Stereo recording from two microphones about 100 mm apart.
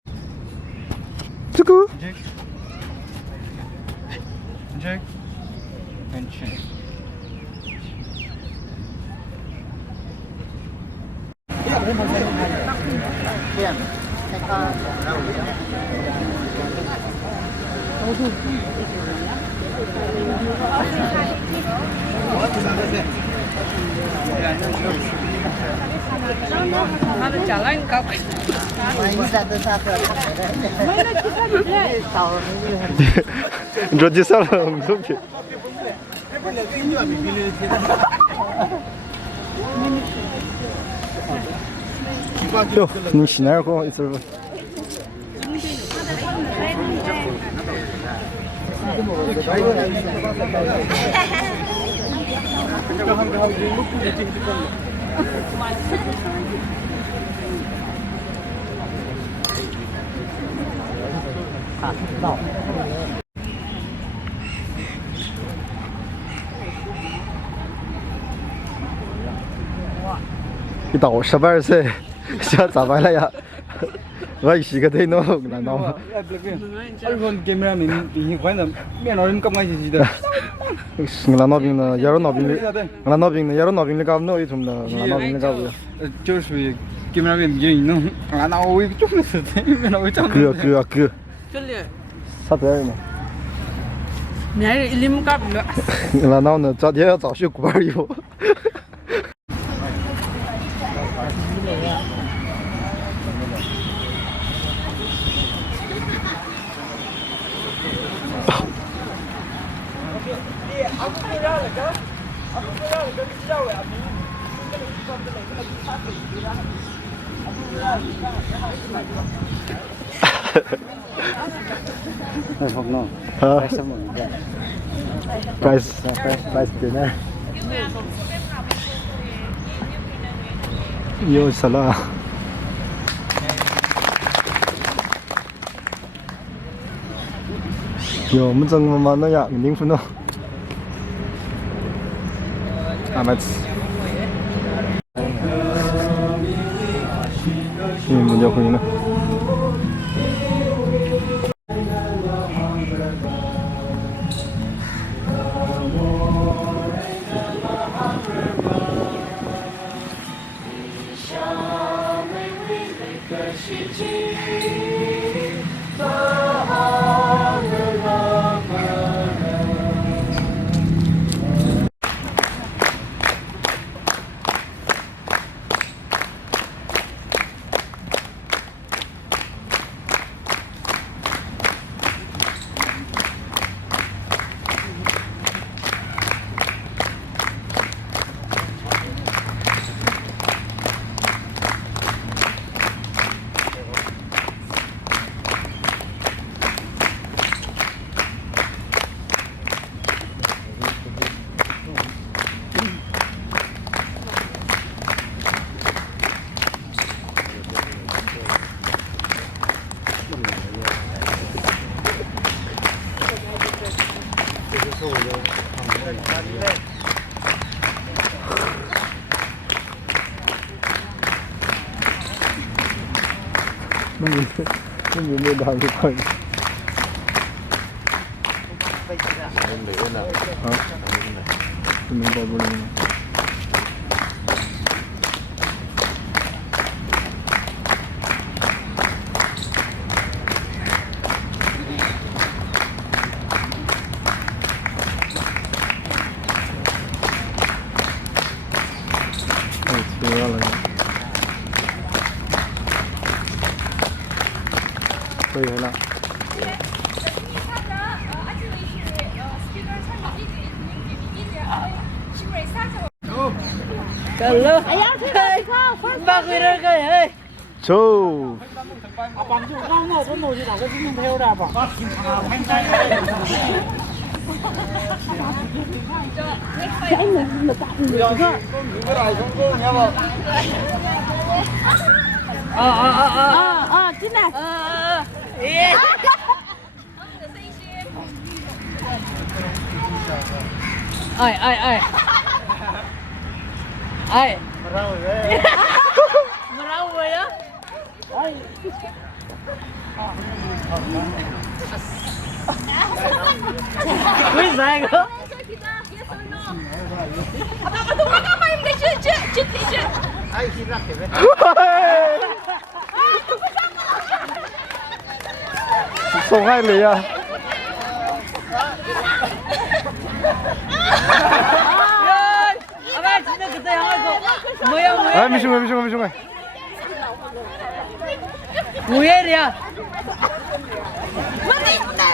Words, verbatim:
Tuku. Inject. Inject. And chin. Yeah. Ada jalan kau. Jadi salah mungkin. Yo,你洗哪个？一直。啊，知道。一到十八岁，想咋办了呀？我一个对弄难道吗？iPhone camera mình thì quay là mẹ nói đến công ngay gì đấy. Là nó bình là yaro nó bình là nó bình là yaro nó bình là cao nữa ít là nó bình là cao rồi. Cho suy camera mình gì nó là nó ôi chút nữa thế mẹ nói trong. Cưa cưa cưa. Sao thế này? Mẹ đi lim cáp nữa. Là nó nó cho thế早学古巴有。Không no. Price price price dinner. Yo salah. Yo, mình chẳng mà nó ya mình linh phun đâu. À mà. mình vô khuyên nữa. ไม่มีไม่มีเรื่องราวทุกคนครับคุณมีบอลบอลเชื่ออะไร可以了。Kalau ayah saya bagi mereka eh. So. Abang tu kau mau pun mau je tak kau sini mau dah apa? Saya nak nak tak boleh. Ah ah ah ah ah, sini. Ah. Eh. Ai ai ai. Ai. Merau eh. Merau ya. Ai. Wih saya ke? Apa apa tu nak main Malaysia je, je je. Ai silap ke? Song hai lì à. Abang sini kita yang aku. Moya moya. Ah, misung misung misung. Moya dia.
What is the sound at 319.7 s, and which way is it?
Hubbub, 5° left (ahead or behind).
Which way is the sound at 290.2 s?
20° left (ahead or behind).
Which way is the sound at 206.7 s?
15° left (ahead or behind).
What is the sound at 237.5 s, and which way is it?
Crowd, 20° left (ahead or behind).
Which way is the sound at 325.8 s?
15° left (ahead or behind).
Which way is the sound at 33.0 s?
10° left (ahead or behind).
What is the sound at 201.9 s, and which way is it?
Crowd, 20° left (ahead or behind).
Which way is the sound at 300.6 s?
20° left (ahead or behind).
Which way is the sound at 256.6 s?
55° left (ahead or behind).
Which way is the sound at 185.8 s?
20° left (ahead or behind).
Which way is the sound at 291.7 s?
15° left (ahead or behind).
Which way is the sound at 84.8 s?
20° right (ahead or behind).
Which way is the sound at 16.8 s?
20° right (ahead or behind).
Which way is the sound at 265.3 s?
15° right (ahead or behind).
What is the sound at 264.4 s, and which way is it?
Speech, 20° right (ahead or behind).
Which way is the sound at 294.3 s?
15° left (ahead or behind).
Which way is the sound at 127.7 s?
20° left (ahead or behind).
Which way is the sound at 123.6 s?
20° left (ahead or behind).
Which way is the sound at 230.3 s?
20° left (ahead or behind).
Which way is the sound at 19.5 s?
20° right (ahead or behind).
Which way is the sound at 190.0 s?
20° left (ahead or behind).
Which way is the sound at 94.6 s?
5° left (ahead or behind).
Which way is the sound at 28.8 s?
20° right (ahead or behind).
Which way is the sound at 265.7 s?
40° left (ahead or behind).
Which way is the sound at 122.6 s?
50° left (ahead or behind).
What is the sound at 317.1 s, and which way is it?
Chatter, 10° left (ahead or behind).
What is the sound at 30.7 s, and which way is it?
Speech, 20° right (ahead or behind).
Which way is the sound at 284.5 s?
15° right (ahead or behind).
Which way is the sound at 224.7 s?
20° left (ahead or behind).